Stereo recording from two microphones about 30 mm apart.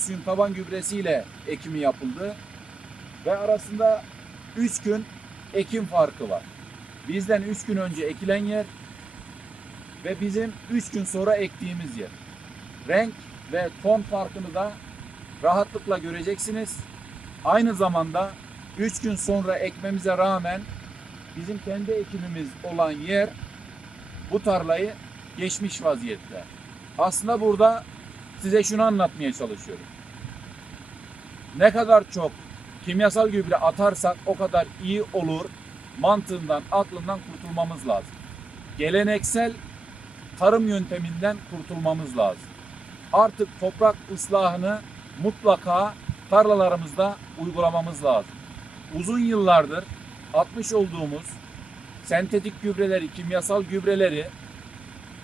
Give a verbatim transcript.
Taban gübresiyle ekimi yapıldı ve arasında üç gün ekim farkı var. Bizden üç gün önce ekilen yer ve bizim üç gün sonra ektiğimiz yer. Renk ve ton farkını da rahatlıkla göreceksiniz. Aynı zamanda üç gün sonra ekmemize rağmen bizim kendi ekimimiz olan yer bu tarlayı geçmiş vaziyette. Aslında burada size şunu anlatmaya çalışıyorum. Ne kadar çok kimyasal gübre atarsak o kadar iyi olur mantığından, aklından kurtulmamız lazım. Geleneksel tarım yönteminden kurtulmamız lazım. Artık toprak ıslahını mutlaka tarlalarımızda uygulamamız lazım. Uzun yıllardır atmış olduğumuz sentetik gübreleri, kimyasal gübreleri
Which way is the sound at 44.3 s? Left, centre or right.
Centre.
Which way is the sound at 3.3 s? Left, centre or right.
Centre.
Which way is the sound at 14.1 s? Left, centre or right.
Centre.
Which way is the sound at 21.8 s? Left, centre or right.
Right.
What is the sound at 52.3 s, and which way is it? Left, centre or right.
Speech, centre.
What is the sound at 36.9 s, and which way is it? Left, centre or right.
Speech, centre.